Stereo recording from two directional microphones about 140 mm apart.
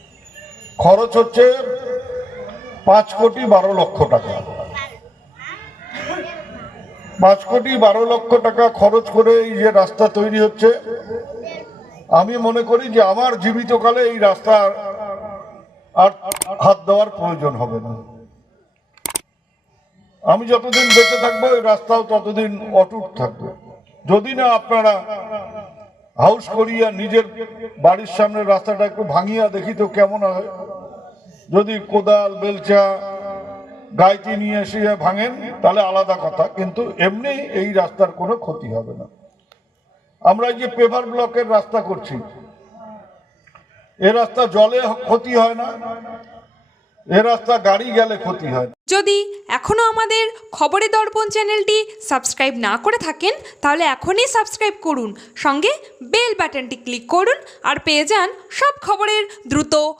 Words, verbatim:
খরচ হচ্ছে পাঁচ কোটি বারো লক্ষ টাকা। পাঁচ কোটি বারো লক্ষ টাকা খরচ করে এই যে রাস্তা তৈরি হচ্ছে, আমি মনে করি যে আমার জীবিতকালে এই রাস্তার আর হাত দেওয়ার প্রয়োজন হবে না। আমি যতদিন বেঁচে থাকবো এই রাস্তাও ততদিন অটুট থাকবে। যদি না আপনারা হাউস করিয়া নিজের বাড়ির সামনে রাস্তাটা একটু ভাঙিয়া দেখি তো কেমন হয়। যদি কোদাল বেলচা গাইতি নিয়ে এসে ভাঙেন তাহলে আলাদা কথা, কিন্তু এমনি এই রাস্তার কোনো ক্ষতি হবে না। আমরা এই যে পেভার ব্লকের রাস্তা করছি, এ রাস্তা জলে ক্ষতি হয় না, এ রাস্তা গাড়ি গেলে ক্ষতি হয়। যদি এখনো আমাদের খবরের দর্পণ চ্যানেলটি সাবস্ক্রাইব না করে থাকেন তাহলে এখনই সাবস্ক্রাইব করুন, সঙ্গে বেল বাটনটি ক্লিক করুন আর পেয়ে যান সব খবরের দ্রুত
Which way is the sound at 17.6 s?
5° right (ahead or behind).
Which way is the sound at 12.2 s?
30° right (ahead or behind).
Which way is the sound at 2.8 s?
10° left (ahead or behind).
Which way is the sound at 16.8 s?
20° left (ahead or behind).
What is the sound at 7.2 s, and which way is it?
A man's voice, 15° left (ahead or behind).